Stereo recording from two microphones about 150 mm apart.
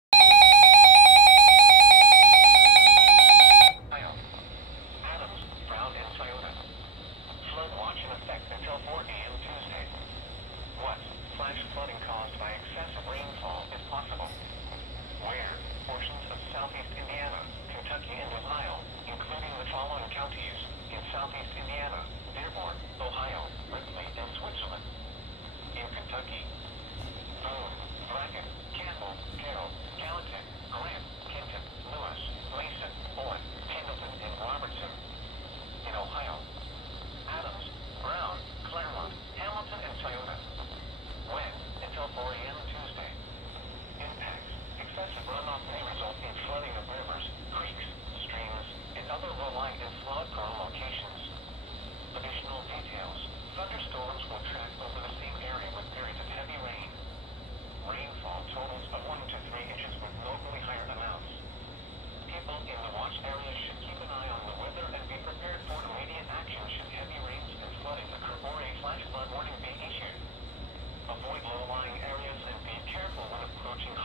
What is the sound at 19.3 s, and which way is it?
Vehicle, 50° right (ahead or behind).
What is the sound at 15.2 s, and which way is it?
Vehicle, 60° right (ahead or behind).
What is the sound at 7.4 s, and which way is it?
Vehicle, 45° right (ahead or behind).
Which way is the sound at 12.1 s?
55° right (ahead or behind).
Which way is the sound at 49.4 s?
40° right (ahead or behind).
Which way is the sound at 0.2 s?
60° right (ahead or behind).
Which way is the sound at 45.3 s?
45° right (ahead or behind).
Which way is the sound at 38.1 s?
35° right (ahead or behind).